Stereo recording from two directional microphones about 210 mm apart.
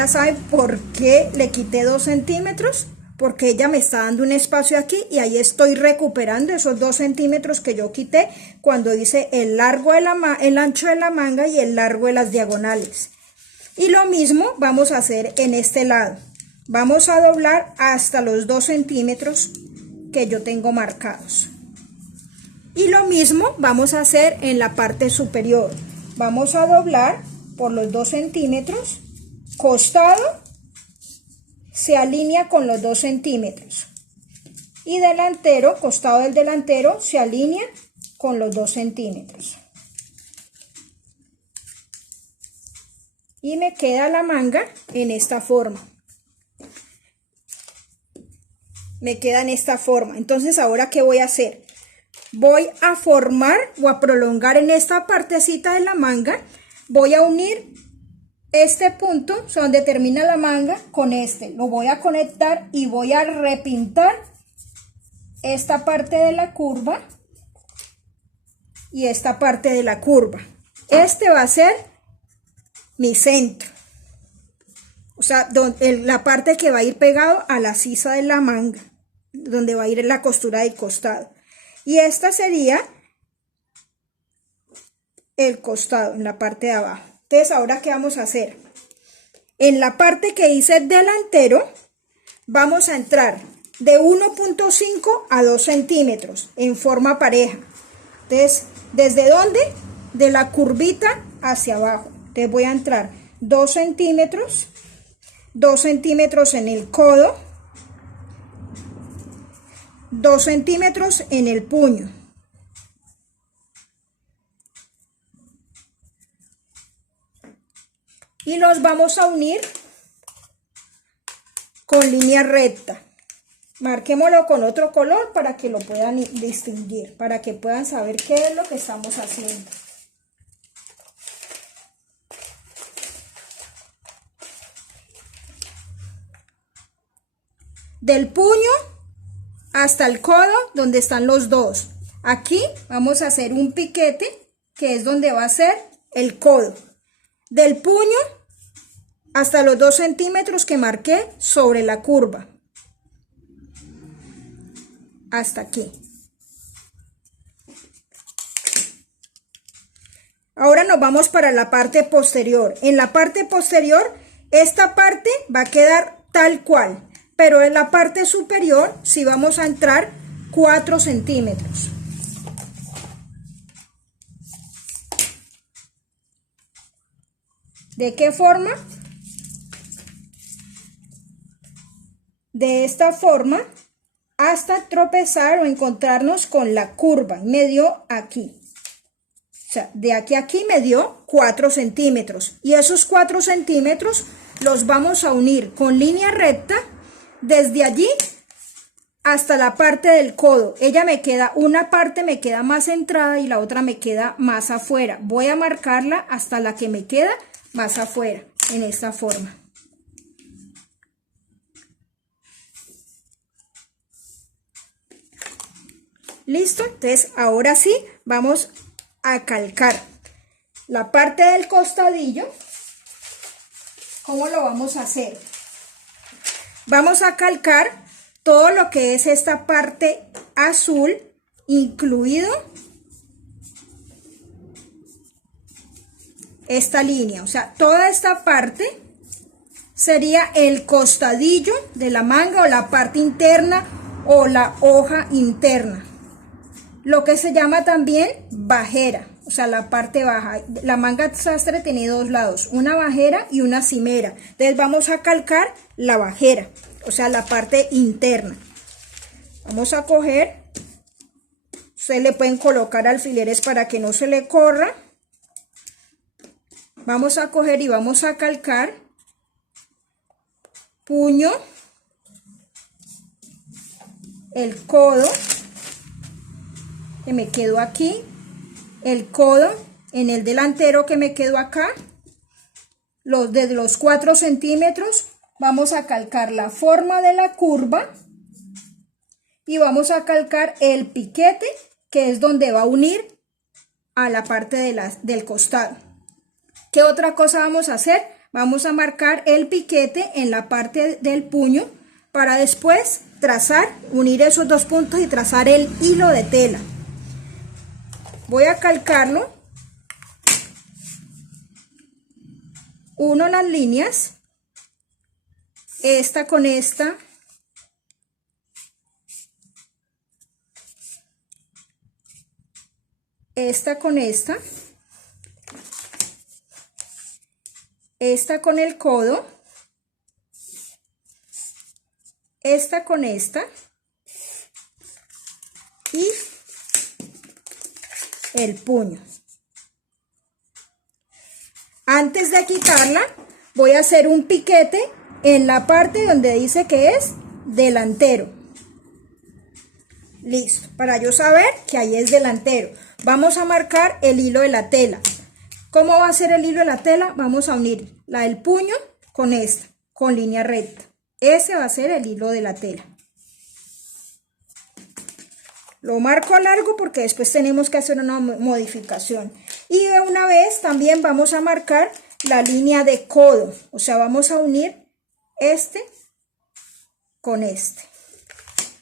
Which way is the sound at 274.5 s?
50° right (ahead or behind).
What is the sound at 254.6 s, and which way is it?
Speech, 40° right (ahead or behind).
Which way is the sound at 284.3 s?
45° right (ahead or behind).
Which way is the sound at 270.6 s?
50° right (ahead or behind).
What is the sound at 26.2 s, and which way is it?
A woman's voice, 40° right (ahead or behind).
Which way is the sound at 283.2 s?
45° right (ahead or behind).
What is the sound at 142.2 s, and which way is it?
A woman's voice, 50° right (ahead or behind).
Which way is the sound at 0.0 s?
50° right (ahead or behind).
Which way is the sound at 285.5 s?
35° right (ahead or behind).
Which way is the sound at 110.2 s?
55° right (ahead or behind).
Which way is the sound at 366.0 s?
50° right (ahead or behind).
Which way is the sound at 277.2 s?
50° right (ahead or behind).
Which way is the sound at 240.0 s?
50° right (ahead or behind).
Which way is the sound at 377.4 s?
50° right (ahead or behind).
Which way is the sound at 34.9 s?
40° right (ahead or behind).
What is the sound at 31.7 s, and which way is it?
A woman's voice, 40° right (ahead or behind).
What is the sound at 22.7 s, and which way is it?
A woman's voice, 55° right (ahead or behind).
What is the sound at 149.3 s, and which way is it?
A woman's voice, 55° right (ahead or behind).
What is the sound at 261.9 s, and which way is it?
Speech, 55° right (ahead or behind).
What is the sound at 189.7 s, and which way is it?
Speech, 45° right (ahead or behind).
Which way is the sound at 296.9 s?
55° right (ahead or behind).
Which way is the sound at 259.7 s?
50° right (ahead or behind).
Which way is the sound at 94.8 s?
55° right (ahead or behind).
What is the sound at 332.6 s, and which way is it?
A woman's voice, 55° right (ahead or behind).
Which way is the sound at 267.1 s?
55° right (ahead or behind).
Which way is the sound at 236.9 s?
50° right (ahead or behind).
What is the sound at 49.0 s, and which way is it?
A woman's voice, 40° right (ahead or behind).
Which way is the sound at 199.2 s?
50° right (ahead or behind).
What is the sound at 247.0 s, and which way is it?
A woman's voice, 50° right (ahead or behind).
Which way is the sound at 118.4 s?
55° right (ahead or behind).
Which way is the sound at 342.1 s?
55° right (ahead or behind).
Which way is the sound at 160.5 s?
45° right (ahead or behind).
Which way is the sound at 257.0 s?
55° right (ahead or behind).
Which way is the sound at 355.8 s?
55° right (ahead or behind).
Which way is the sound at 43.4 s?
40° right (ahead or behind).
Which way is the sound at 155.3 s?
55° right (ahead or behind).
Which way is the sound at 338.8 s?
55° right (ahead or behind).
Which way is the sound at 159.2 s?
40° right (ahead or behind).